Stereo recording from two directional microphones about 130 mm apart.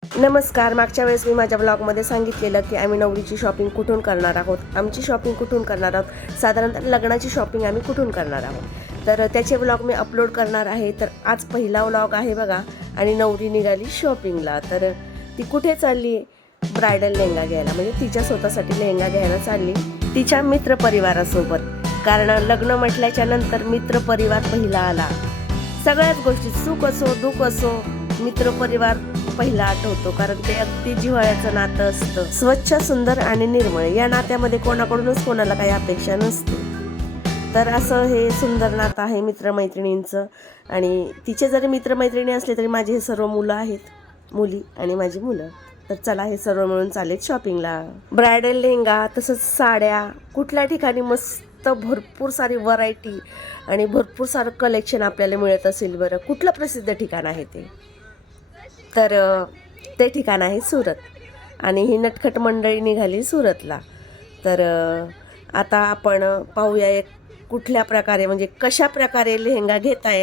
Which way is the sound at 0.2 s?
25° left (ahead or behind).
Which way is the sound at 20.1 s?
15° left (ahead or behind).